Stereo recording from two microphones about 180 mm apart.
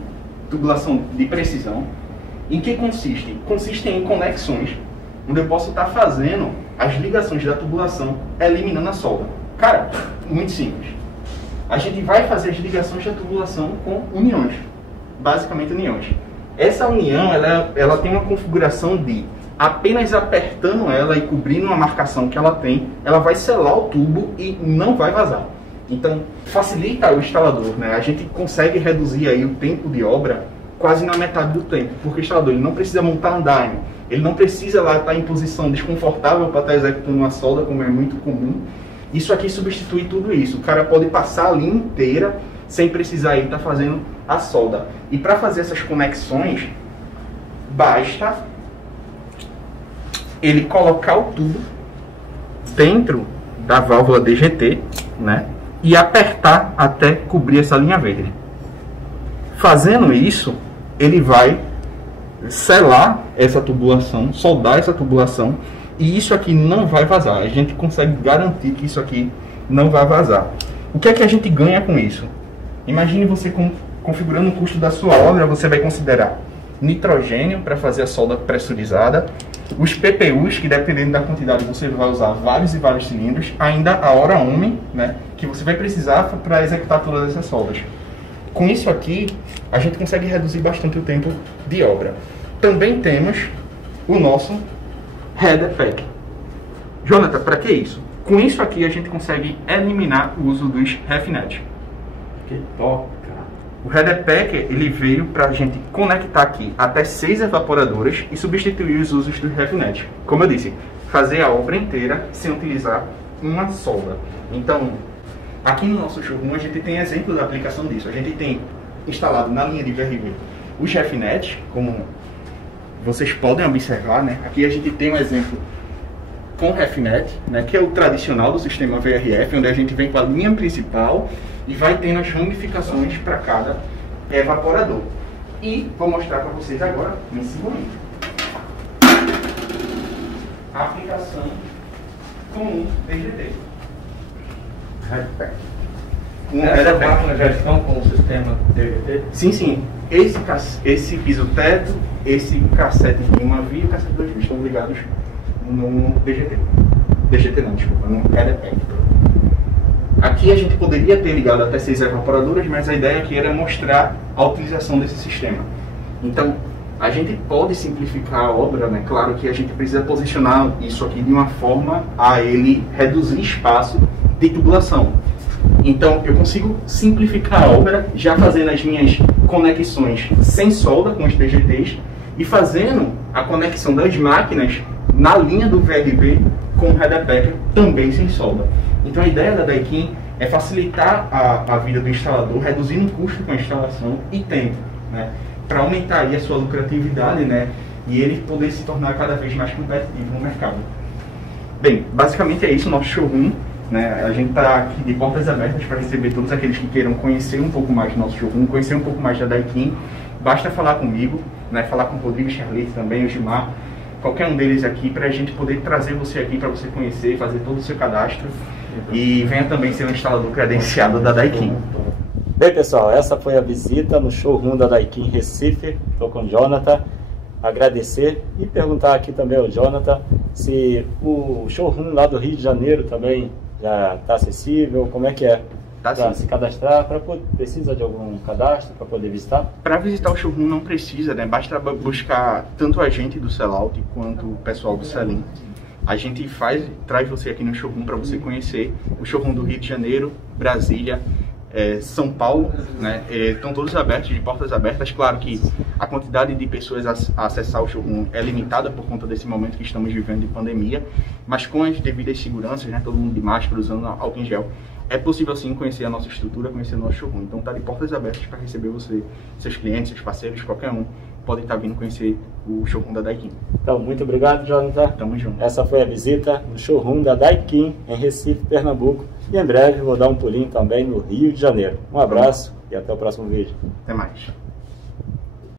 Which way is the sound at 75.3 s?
15° right (ahead or behind).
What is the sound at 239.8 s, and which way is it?
A man's voice, 5° left (ahead or behind).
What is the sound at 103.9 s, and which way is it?
Speech, 10° right (ahead or behind).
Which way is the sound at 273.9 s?
15° right (ahead or behind).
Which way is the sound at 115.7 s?
60° right (ahead or behind).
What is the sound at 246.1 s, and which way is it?
A man's voice, 5° left (ahead or behind).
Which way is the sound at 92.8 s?
70° right (ahead or behind).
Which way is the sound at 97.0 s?
20° right (ahead or behind).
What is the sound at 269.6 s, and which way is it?
Speech, 10° left (ahead or behind).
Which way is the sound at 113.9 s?
10° right (ahead or behind).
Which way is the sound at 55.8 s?
10° right (ahead or behind).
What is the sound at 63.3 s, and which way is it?
Speech, 35° right (ahead or behind).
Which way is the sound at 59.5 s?
10° right (ahead or behind).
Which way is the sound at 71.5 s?
35° right (ahead or behind).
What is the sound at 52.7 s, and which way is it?
A man's voice, 5° right (ahead or behind).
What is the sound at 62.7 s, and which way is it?
Speech, 25° right (ahead or behind).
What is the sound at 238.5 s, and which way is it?
Speech, 15° right (ahead or behind).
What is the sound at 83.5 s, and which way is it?
Speech, centre (ahead or behind).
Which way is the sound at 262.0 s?
5° left (ahead or behind).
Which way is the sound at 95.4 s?
20° right (ahead or behind).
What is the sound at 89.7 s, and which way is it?
Speech, 55° right (ahead or behind).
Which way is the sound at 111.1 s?
5° right (ahead or behind).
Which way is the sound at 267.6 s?
10° left (ahead or behind).